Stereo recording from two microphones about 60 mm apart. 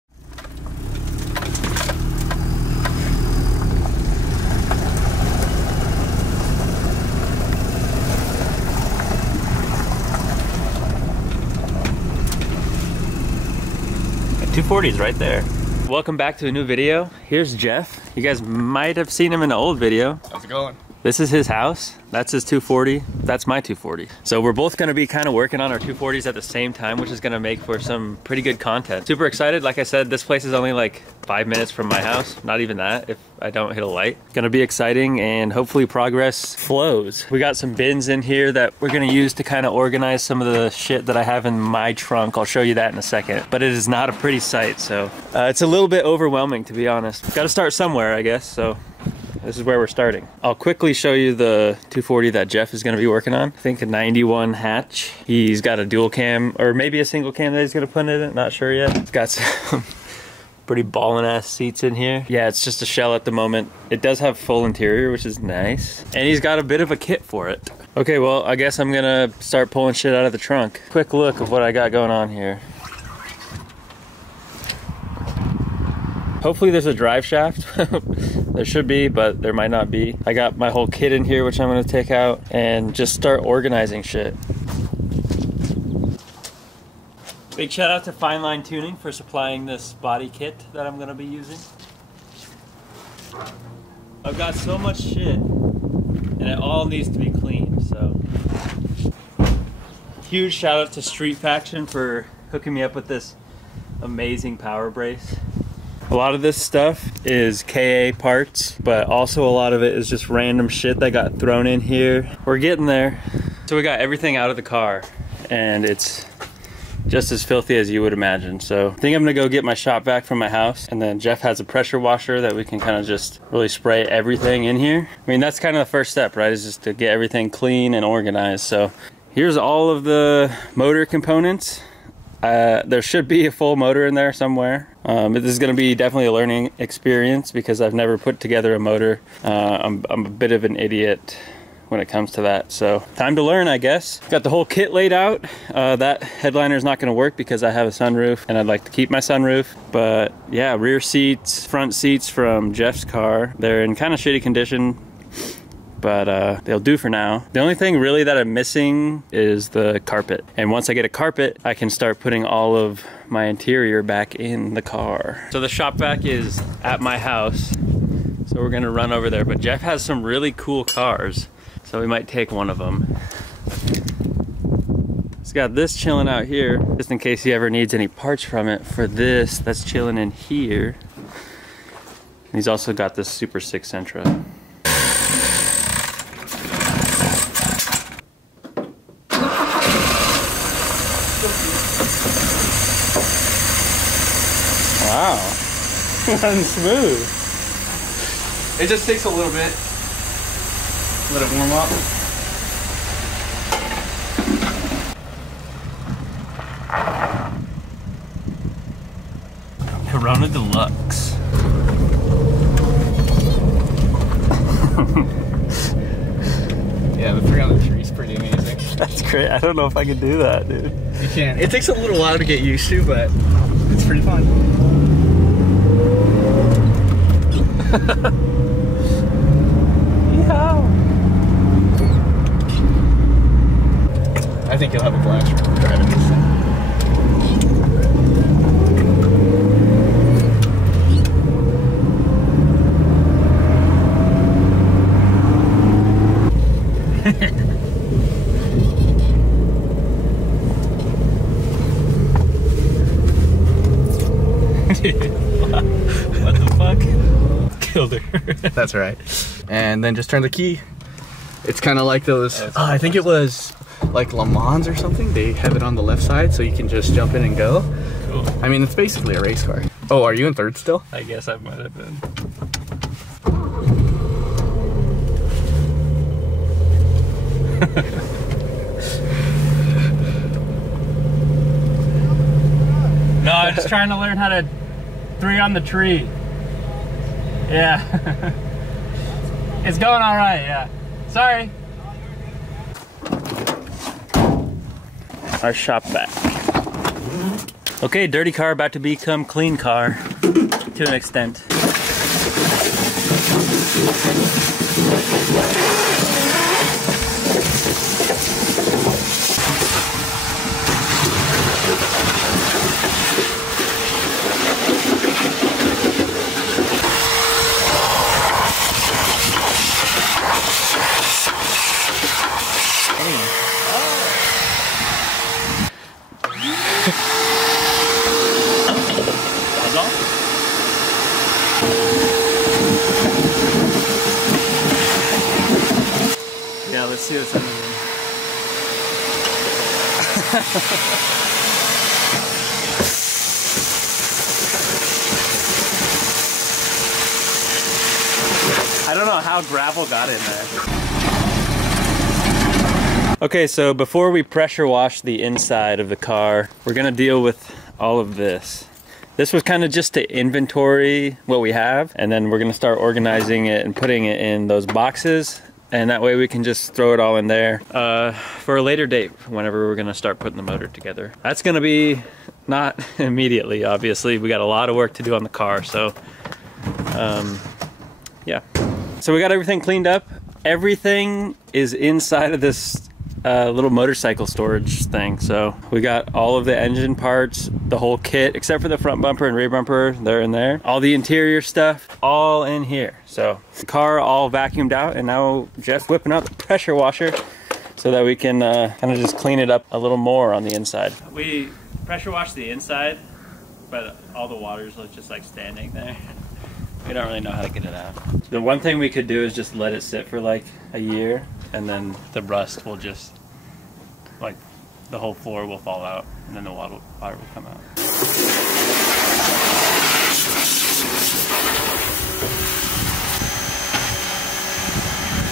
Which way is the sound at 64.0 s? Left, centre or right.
Centre.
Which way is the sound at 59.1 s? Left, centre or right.
Centre.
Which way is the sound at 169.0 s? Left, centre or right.
Centre.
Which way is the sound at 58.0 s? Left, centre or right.
Left.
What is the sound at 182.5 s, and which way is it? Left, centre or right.
Speech, centre.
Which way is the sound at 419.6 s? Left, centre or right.
Centre.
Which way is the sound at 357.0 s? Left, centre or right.
Centre.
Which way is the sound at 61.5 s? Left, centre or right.
Centre.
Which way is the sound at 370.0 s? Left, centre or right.
Centre.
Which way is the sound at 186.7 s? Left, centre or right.
Centre.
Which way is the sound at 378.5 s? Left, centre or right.
Centre.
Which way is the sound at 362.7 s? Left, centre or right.
Left.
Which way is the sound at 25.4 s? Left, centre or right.
Right.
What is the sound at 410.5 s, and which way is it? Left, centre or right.
Speech, right.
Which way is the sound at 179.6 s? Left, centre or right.
Centre.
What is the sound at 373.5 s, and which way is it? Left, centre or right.
Speech, centre.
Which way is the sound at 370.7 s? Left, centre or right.
Centre.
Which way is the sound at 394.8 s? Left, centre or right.
Right.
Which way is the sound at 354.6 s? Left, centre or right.
Centre.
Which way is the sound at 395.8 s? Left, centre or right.
Right.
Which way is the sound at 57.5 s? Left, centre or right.
Left.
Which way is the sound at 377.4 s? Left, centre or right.
Right.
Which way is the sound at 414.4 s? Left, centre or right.
Centre.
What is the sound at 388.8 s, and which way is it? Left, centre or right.
Speech, right.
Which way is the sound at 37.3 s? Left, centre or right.
Centre.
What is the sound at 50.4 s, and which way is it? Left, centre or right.
Speech, centre.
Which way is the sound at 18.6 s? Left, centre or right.
Centre.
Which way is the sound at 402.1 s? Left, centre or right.
Left.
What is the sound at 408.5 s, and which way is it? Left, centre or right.
Speech, centre.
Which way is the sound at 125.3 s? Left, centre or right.
Centre.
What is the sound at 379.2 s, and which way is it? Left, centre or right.
Speech, centre.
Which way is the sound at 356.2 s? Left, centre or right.
Right.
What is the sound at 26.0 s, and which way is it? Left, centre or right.
Speech, centre.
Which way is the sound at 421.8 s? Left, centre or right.
Left.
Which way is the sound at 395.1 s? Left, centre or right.
Right.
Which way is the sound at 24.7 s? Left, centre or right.
Right.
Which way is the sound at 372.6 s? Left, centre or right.
Centre.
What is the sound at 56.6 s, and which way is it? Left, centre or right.
Speech, left.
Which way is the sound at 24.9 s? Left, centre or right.
Right.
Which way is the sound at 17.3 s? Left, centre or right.
Right.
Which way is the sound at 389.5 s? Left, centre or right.
Centre.